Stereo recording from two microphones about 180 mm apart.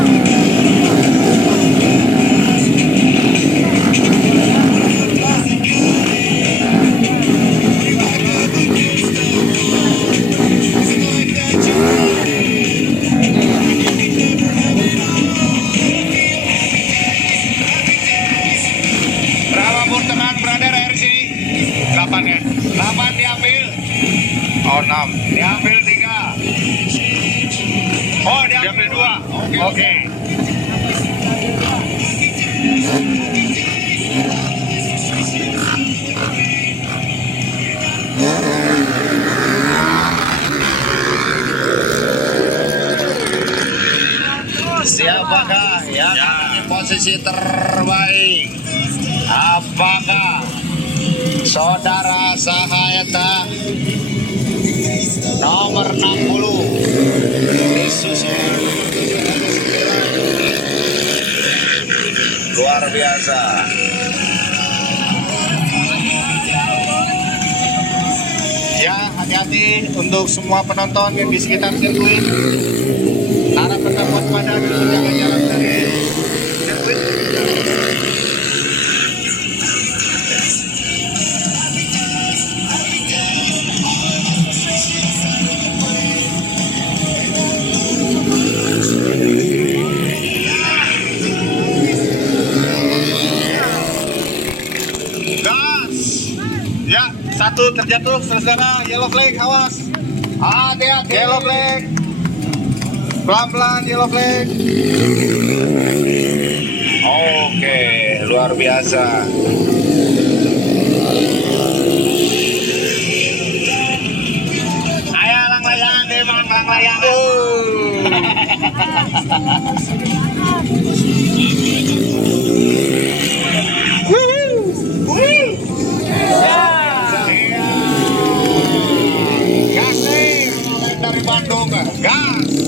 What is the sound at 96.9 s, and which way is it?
Speech, 50° left (ahead or behind).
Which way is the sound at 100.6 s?
20° left (ahead or behind).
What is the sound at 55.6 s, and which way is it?
Speech, 35° left (ahead or behind).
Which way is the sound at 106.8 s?
55° left (ahead or behind).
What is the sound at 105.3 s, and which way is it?
Speech, 25° left (ahead or behind).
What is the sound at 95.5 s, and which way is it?
Vehicle, 50° left (ahead or behind).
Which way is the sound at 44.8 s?
55° left (ahead or behind).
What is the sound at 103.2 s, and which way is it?
Speech, 20° left (ahead or behind).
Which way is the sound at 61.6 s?
60° left (ahead or behind).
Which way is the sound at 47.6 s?
50° left (ahead or behind).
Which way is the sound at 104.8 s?
5° left (ahead or behind).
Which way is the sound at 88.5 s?
30° left (ahead or behind).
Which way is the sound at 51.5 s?
30° left (ahead or behind).